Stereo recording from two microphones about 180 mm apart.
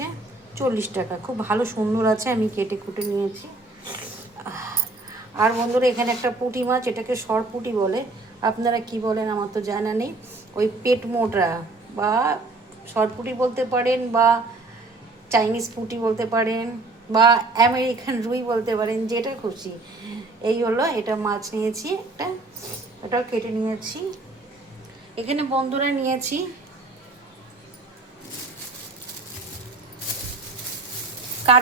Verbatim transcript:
চল্লিশ টাকা, খুব ভালো সুন্দর আছে, আমি কেটে কুটে নিয়েছি। আর বন্ধুরা এখানে একটা পুঁটি মাছ, এটাকে সরপুঁটি বলে, আপনারা কি বলেন আমার তো জানা নেই। ওই পেট মোটা বা সরপুঁটি বলতে পারেন, বা চাইনিজ পুঁটি বলতে পারেন, বা আমেরিকান রুই বলতে পারেন, যেটা খুশি। এই হলো, এটা মাছ নিয়েছি একটা, এটাও কেটে নিয়েছি। এখানে বন্ধুরা নিয়েছি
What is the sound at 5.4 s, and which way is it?
A woman's voice, 15° right (ahead or behind).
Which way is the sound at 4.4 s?
15° right (ahead or behind).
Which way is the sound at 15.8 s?
20° right (ahead or behind).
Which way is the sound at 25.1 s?
35° right (ahead or behind).